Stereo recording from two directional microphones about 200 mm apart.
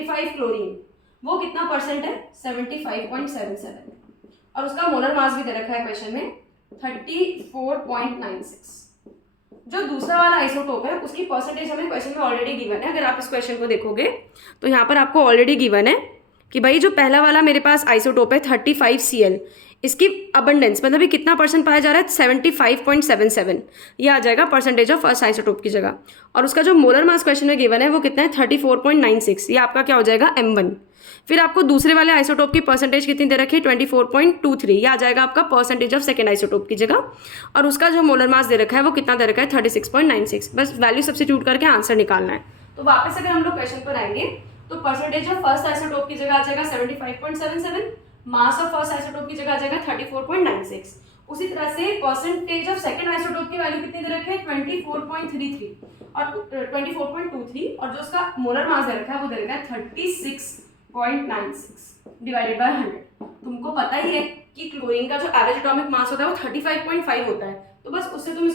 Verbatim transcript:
Five chlorine, वो कितना percent है, seventy five point seven seven, और उसका मोलर मास भी दे रखा है क्वेश्चन में thirty four point nine six. जो दूसरा वाला आइसोटोप है उसकी परसेंटेज हमें क्वेश्चन में ऑलरेडी गिवन है। अगर आप इस क्वेश्चन को देखोगे तो यहाँ पर आपको ऑलरेडी गिवन है कि भाई जो पहला वाला मेरे पास आइसोटोप है थर्टी फाइव सी एल, इसकी अबंडेंस मतलब ये कितना परसेंट पाया जा रहा है, seventy five point seven seven, ये आ जाएगा परसेंटेज ऑफ फर्स्ट आइसोटोप की जगह। और उसका जो मोलर मास क्वेश्चन में गिवन है वो कितना है, thirty four point nine six, ये आपका क्या हो जाएगा, एम वन। फिर आपको दूसरे वाले आइसोटोप की परसेंटेज कितनी दे रखी है, twenty four point two three, ये आ जाएगा आपका परसेंटेज ऑफ सेकंड आइसोटोप की जगह। और उसका जो मोलर मास दे रखा है वो कितना दे रखा है, thirty six point nine six. बस वैल्यू सब्स्टिट्यूट करके आंसर निकालना है। तो वापस अगर हम लोग क्वेश्चन पर आएंगे तो परसेंटेज ऑफ फर्स्ट आइसोटोप की जगह आ जाएगा seventy five point seven seven, mass of first isotope की जगह आ जाएगा thirty four point nine six. उसी तरह से परसेंटेज ऑफ सेकंड आइसोटोप की वैल्यू कितनी दे रखी है, twenty four point three three और twenty four point two three, और जो उसका मोलर मास दे रखा है वो दे रखा है thirty six point nine six divided by hundred. तुमको पता ही है कि क्लोरीन का जो एवरेज एटॉमिक मास होता है वो थर्टी फाइव पॉइंट फाइव होता है, तो बस उससे तुम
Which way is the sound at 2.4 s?
20° left (ahead or behind).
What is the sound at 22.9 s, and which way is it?
Speech, 45° left (ahead or behind).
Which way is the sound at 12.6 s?
40° left (ahead or behind).